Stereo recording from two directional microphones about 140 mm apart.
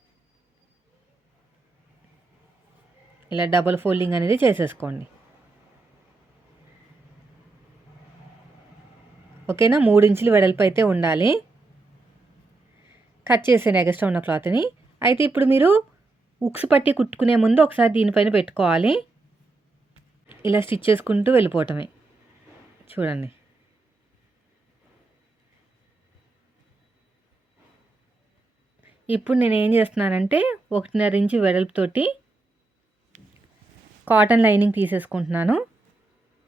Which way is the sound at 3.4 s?
15° right (ahead or behind).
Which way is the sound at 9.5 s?
20° right (ahead or behind).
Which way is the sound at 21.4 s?
40° left (ahead or behind).